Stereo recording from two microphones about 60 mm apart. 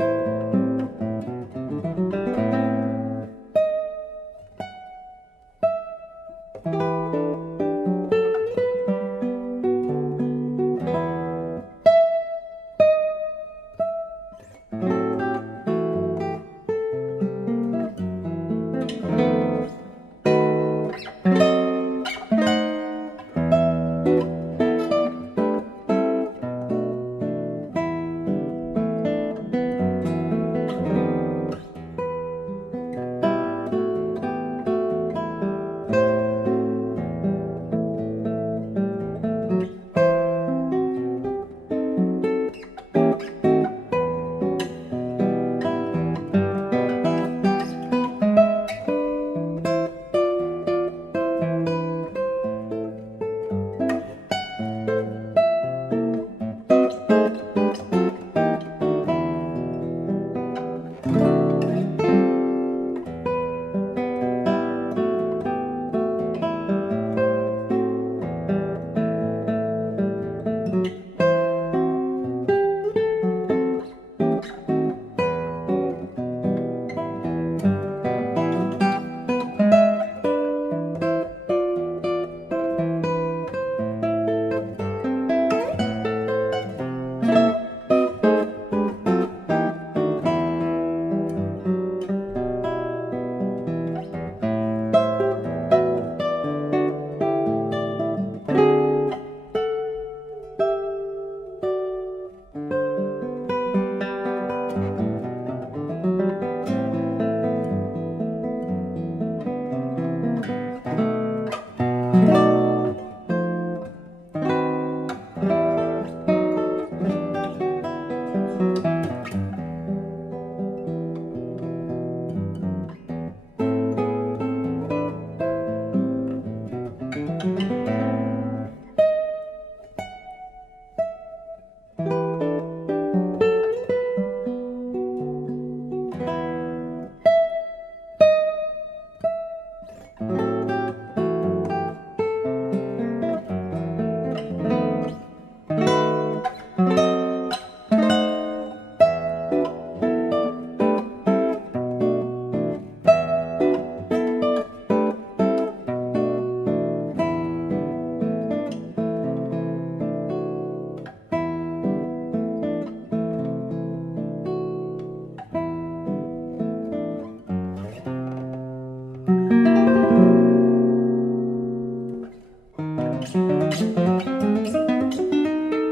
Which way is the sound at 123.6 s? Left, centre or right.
Centre.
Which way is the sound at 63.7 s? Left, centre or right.
Centre.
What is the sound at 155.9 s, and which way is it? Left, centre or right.
Guitar, centre.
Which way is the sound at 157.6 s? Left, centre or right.
Centre.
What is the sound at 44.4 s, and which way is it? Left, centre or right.
Music, centre.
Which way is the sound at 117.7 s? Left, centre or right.
Centre.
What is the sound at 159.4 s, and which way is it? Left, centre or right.
Guitar, centre.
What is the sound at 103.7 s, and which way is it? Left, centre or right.
Music, centre.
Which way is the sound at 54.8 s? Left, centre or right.
Centre.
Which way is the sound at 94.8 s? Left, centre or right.
Centre.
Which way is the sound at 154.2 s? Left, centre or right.
Centre.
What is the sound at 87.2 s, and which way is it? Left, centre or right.
Music, centre.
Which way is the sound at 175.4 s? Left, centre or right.
Centre.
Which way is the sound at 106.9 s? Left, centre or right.
Centre.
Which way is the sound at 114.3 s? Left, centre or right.
Centre.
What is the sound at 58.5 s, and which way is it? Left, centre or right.
Music, centre.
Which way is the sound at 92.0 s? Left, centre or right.
Centre.